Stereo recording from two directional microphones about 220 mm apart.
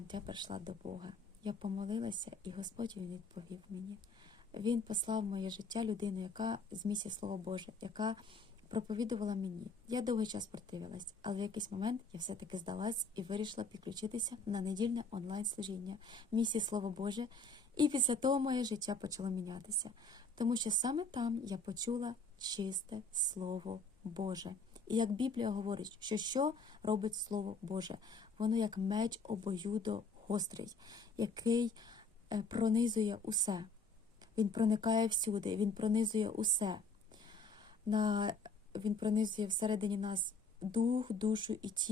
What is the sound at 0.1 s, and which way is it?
A woman's voice, 20° right (ahead or behind).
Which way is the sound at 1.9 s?
20° right (ahead or behind).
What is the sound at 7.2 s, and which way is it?
A woman's voice, 35° right (ahead or behind).